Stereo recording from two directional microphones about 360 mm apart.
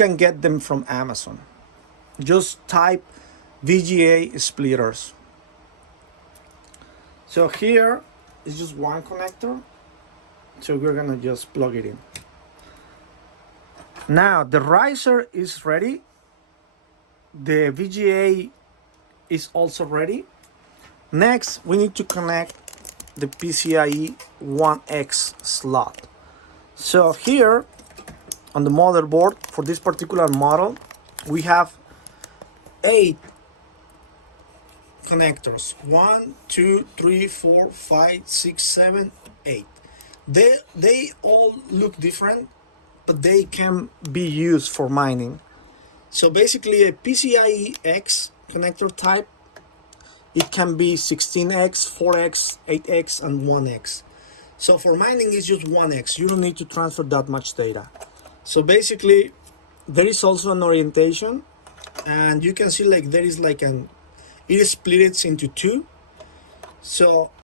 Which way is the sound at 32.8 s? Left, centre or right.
Centre.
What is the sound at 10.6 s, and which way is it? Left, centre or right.
Speech, right.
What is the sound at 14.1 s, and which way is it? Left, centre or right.
Speech, right.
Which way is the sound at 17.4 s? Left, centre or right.
Right.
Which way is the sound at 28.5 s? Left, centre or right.
Centre.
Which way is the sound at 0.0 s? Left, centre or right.
Right.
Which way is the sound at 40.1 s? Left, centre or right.
Left.